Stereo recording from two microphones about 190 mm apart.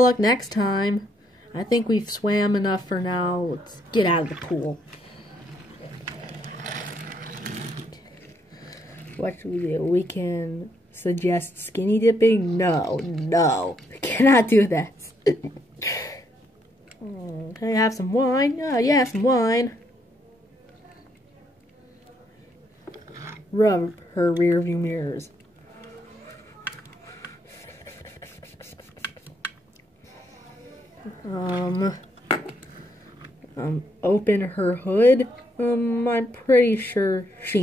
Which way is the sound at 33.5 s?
10° left (ahead or behind).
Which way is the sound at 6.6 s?
45° right (ahead or behind).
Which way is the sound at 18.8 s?
15° left (ahead or behind).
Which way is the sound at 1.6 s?
20° left (ahead or behind).